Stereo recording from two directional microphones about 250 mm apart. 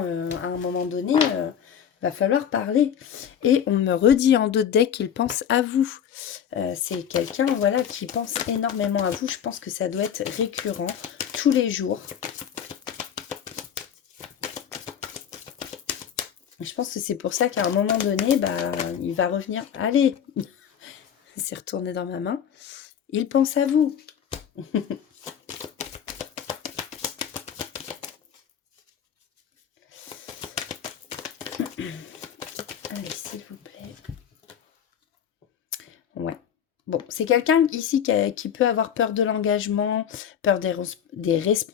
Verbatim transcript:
euh, à un moment donné, euh, va falloir parler. Et on me redit en dos de deck qu'il pense à vous. Euh, c'est quelqu'un, voilà, qui pense énormément à vous. Je pense que ça doit être récurrent tous les jours. Je pense que c'est pour ça qu'à un moment donné, bah, il va revenir. Allez, c'est retourné dans ma main. Il pense à vous. Allez, s'il vous plaît. Ouais. Bon, c'est quelqu'un ici qui, a, qui peut avoir peur de l'engagement, peur des, des responsabilités.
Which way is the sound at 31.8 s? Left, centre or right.
Left.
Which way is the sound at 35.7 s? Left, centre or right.
Left.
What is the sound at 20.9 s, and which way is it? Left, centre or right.
Speech, left.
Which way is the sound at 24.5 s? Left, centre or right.
Left.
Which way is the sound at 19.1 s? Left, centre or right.
Left.